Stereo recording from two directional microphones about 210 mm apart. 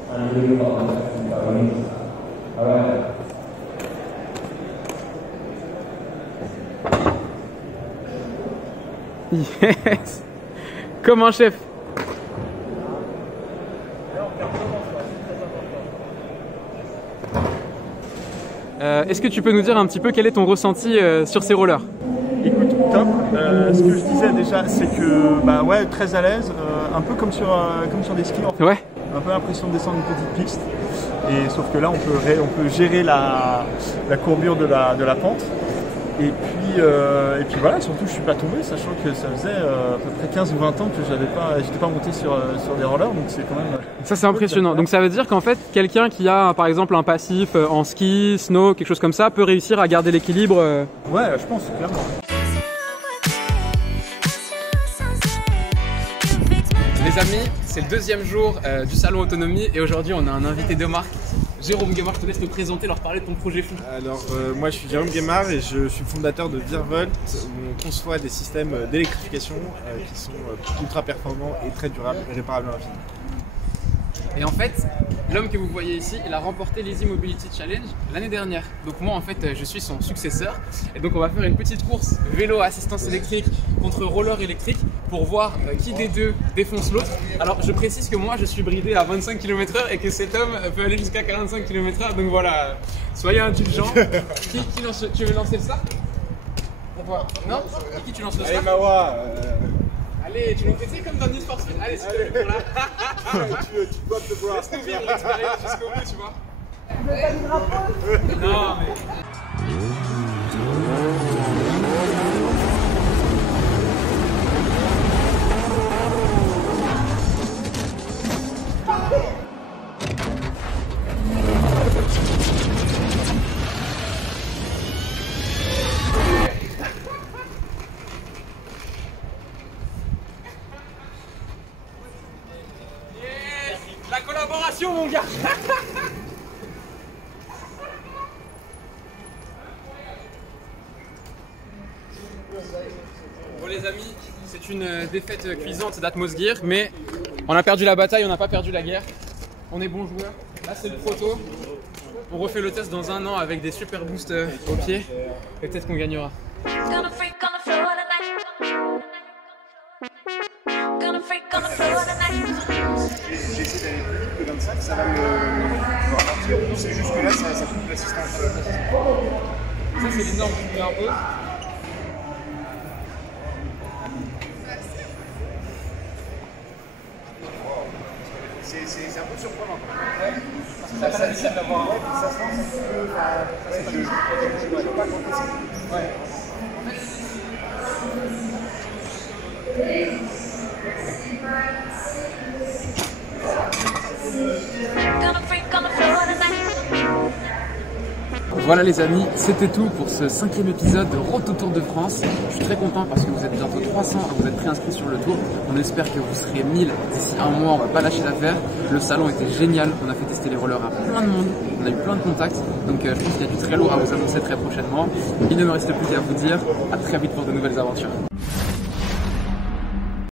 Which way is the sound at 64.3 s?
Centre (ahead or behind).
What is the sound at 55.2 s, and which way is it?
Music, centre (ahead or behind).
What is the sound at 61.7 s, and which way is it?
Speech, 30° left (ahead or behind).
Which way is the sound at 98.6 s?
30° right (ahead or behind).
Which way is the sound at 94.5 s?
15° left (ahead or behind).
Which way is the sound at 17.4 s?
20° right (ahead or behind).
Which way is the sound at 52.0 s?
Centre (ahead or behind).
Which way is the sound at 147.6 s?
20° right (ahead or behind).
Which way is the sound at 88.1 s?
15° left (ahead or behind).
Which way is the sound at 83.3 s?
30° left (ahead or behind).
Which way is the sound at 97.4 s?
15° left (ahead or behind).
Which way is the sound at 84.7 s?
5° left (ahead or behind).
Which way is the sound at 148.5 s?
35° right (ahead or behind).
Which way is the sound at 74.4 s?
15° left (ahead or behind).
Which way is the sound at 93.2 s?
10° left (ahead or behind).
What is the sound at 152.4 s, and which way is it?
Speech, centre (ahead or behind).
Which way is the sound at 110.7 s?
Centre (ahead or behind).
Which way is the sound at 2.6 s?
30° right (ahead or behind).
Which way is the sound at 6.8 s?
5° right (ahead or behind).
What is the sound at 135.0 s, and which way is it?
Speech, 15° right (ahead or behind).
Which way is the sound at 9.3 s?
Centre (ahead or behind).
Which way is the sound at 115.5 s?
Centre (ahead or behind).